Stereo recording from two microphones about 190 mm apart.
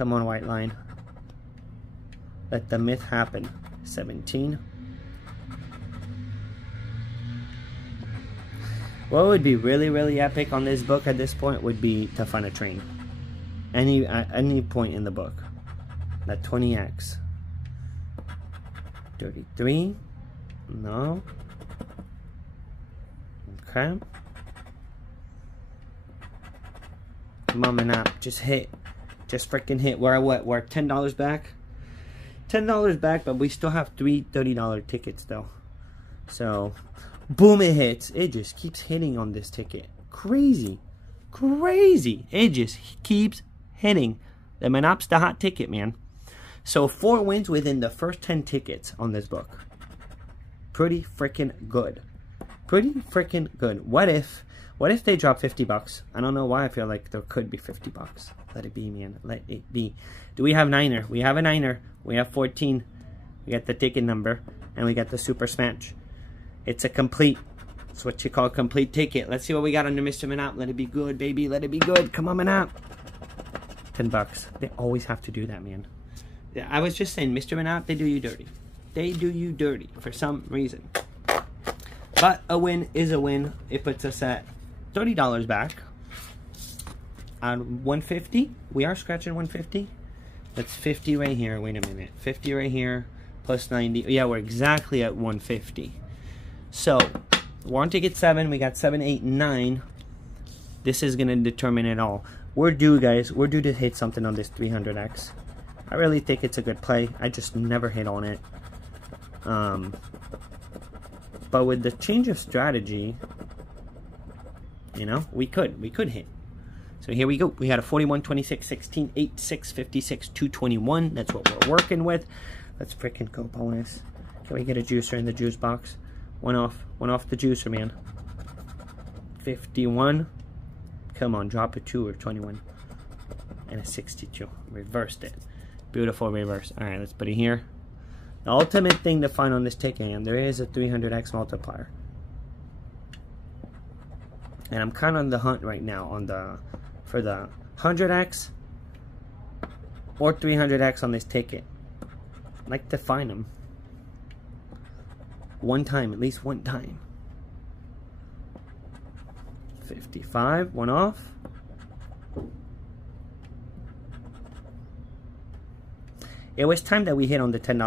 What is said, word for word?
Come on, white line. Let the myth happen. seventeen. What would be really, really epic on this book at this point would be to find a train. Any, at any point in the book. That twenty X. thirty-three. No. Okay. Come on, app. Just hit. Just freaking hit. We're at what? We're at ten dollars back. ten dollars back, but we still have three thirty dollar tickets though. So, boom, it hits. It just keeps hitting on this ticket. Crazy. Crazy. It just keeps hitting. The Manop's the hot ticket, man. So, four wins within the first ten tickets on this book. Pretty freaking good. Pretty freaking good. What if, what if they drop fifty bucks? I don't know why I feel like there could be fifty bucks. Let it be, man. Let it be. Do we have niner? We have a niner. We have fourteen. We got the ticket number. And we got the super smash. It's a complete. It's what you call a complete ticket. Let's see what we got under Mister Manop. Let it be good, baby. Let it be good. Come on, Manop. ten bucks. They always have to do that, man. I was just saying, Mister Manop, they do you dirty. They do you dirty for some reason. But a win is a win. It puts us at thirty dollars back. On one fifty. We are scratching one fifty. That's fifty right here. Wait a minute. fifty right here. Plus ninety. Yeah, we're exactly at one fifty. So, we're on ticket seven. We got seven, eight, nine. This is going to determine it all. We're due, guys. We're due to hit something on this three hundred X. I really think it's a good play. I just never hit on it. Um, but with the change of strategy, you know, we could. We could hit. So here we go. We had a forty-one, twenty-six, sixteen, eight, six, fifty-six, two twenty-one. That's what we're working with. Let's freaking go bonus. Can we get a juicer in the juice box? One off. One off the juicer, man. fifty-one. Come on, drop a two or twenty-one. And a sixty-two. Reversed it. Beautiful reverse. Alright, let's put it here. The ultimate thing to find on this ticket, and there is a three hundred X multiplier. And I'm kind of on the hunt right now on the for the one hundred X or three hundred X on this ticket. I'd like to find them. One time, at least one time. fifty-five, one off. It was time that we hit on the ten dollars.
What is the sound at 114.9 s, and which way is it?
Speech, 15° left (ahead or behind).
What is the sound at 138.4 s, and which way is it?
Speech, 15° left (ahead or behind).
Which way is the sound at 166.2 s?
15° left (ahead or behind).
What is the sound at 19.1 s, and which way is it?
A man's voice, 15° left (ahead or behind).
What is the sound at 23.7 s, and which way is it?
Speech, 15° left (ahead or behind).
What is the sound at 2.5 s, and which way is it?
A man's voice, 15° left (ahead or behind).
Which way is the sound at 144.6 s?
15° left (ahead or behind).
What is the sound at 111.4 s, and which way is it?
Speech, 15° left (ahead or behind).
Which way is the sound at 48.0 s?
10° left (ahead or behind).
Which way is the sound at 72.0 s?
10° left (ahead or behind).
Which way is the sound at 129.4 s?
10° left (ahead or behind).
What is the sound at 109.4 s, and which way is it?
Speech, 15° left (ahead or behind).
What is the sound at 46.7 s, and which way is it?
Speech, 10° left (ahead or behind).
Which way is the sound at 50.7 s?
15° left (ahead or behind).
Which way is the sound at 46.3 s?
5° right (ahead or behind).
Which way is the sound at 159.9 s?
15° left (ahead or behind).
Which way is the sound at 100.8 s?
Centre (ahead or behind).